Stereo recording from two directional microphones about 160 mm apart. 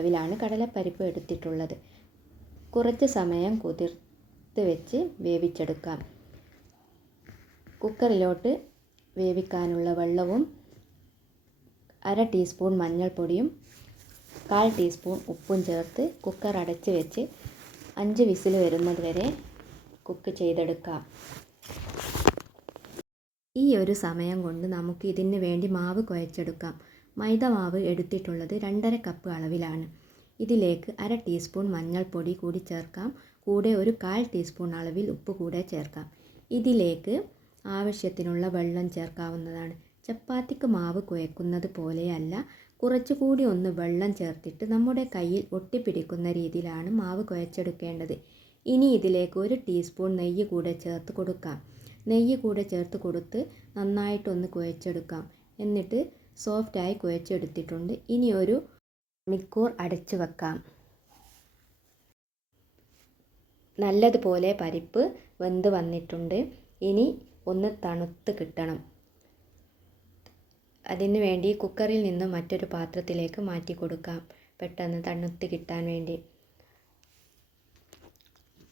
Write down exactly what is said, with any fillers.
അളവിലാണ് കടലപ്പരിപ്പ് എടുത്തിട്ടുള്ളത്. കുറച്ച് സമയം കുതിർത്ത് വെച്ച് വേവിച്ചെടുക്കാം. കുക്കറിലോട്ട് വേവിക്കാനുള്ള വെള്ളവും അര ടീസ്പൂൺ മഞ്ഞൾപ്പൊടിയും കാൽ ടീസ്പൂൺ ഉപ്പും ചേർത്ത് കുക്കർ അടച്ച് വെച്ച് അഞ്ച് വിസിൽ വരുന്നത് വരെ കുക്ക് ചെയ്തെടുക്കാം. ഈ ഒരു സമയം കൊണ്ട് നമുക്ക് ഇതിന് വേണ്ടി മാവ് കുഴച്ചെടുക്കാം. മൈദ മാവ് എടുത്തിട്ടുള്ളത് രണ്ടര കപ്പ് അളവിലാണ്. ഇതിലേക്ക് അര ടീസ്പൂൺ മഞ്ഞൾപ്പൊടി കൂടി ചേർക്കാം. കൂടെ ഒരു കാൽ ടീസ്പൂൺ അളവിൽ ഉപ്പ് കൂടെ ചേർക്കാം. ഇതിലേക്ക് ആവശ്യത്തിനുള്ള വെള്ളം ചേർക്കാവുന്നതാണ്. ചപ്പാത്തിക്ക് മാവ് കുഴക്കുന്നത് പോലെയല്ല, കുറച്ചുകൂടി ഒന്ന് വെള്ളം ചേർത്തിട്ട് നമ്മുടെ കയ്യിൽ ഒട്ടിപ്പിടിക്കുന്ന രീതിയിലാണ് മാവ് കുഴച്ചെടുക്കേണ്ടത്. ഇനി ഇതിലേക്ക് ഒരു ടീസ്പൂൺ നെയ്യ് കൂടെ ചേർത്ത് കൊടുക്കാം. നെയ്യ് കൂടെ ചേർത്ത് കൊടുത്ത് നന്നായിട്ടൊന്ന് കുഴച്ചെടുക്കാം. എന്നിട്ട് സോഫ്റ്റായി കുഴച്ചെടുത്തിട്ടുണ്ട്. ഇനി ഒരു മണിക്കൂർ അടച്ചു വെക്കാം. നല്ലതുപോലെ പരിപ്പ് വെന്ത് വന്നിട്ടുണ്ട്. ഇനി ഒന്ന് തണുത്ത് കിട്ടണം. അതിന് വേണ്ടി കുക്കറിൽ നിന്ന് മറ്റൊരു പാത്രത്തിലേക്ക് മാറ്റി കൊടുക്കാം, പെട്ടെന്ന് തണുത്ത് കിട്ടാൻ വേണ്ടി.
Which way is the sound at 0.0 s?
30° right (ahead or behind).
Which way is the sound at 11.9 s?
30° right (ahead or behind).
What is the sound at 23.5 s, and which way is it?
A woman's voice, 20° right (ahead or behind).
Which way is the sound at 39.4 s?
20° right (ahead or behind).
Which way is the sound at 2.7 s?
30° right (ahead or behind).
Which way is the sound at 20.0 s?
40° right (ahead or behind).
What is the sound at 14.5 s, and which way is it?
A woman's voice, 35° right (ahead or behind).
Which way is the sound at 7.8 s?
30° right (ahead or behind).